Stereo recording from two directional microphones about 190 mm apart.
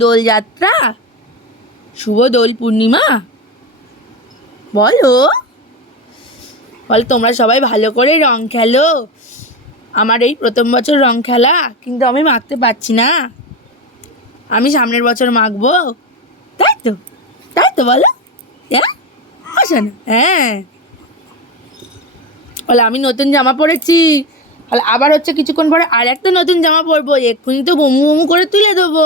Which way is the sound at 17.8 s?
35° left (ahead or behind).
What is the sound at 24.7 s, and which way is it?
A woman's voice, 10° left (ahead or behind).